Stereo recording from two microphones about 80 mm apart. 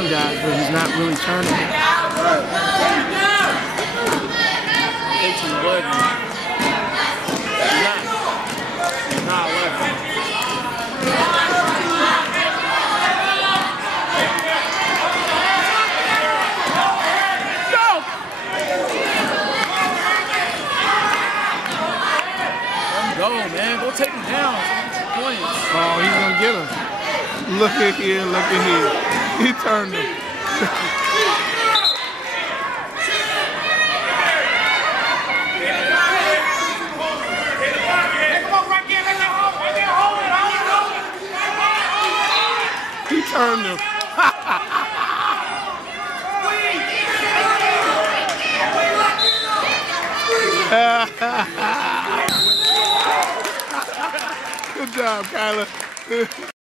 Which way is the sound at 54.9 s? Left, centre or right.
Centre.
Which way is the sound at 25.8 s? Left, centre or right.
Centre.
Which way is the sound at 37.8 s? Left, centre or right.
Centre.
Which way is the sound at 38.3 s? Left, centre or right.
Centre.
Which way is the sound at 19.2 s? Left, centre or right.
Centre.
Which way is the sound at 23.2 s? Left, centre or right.
Right.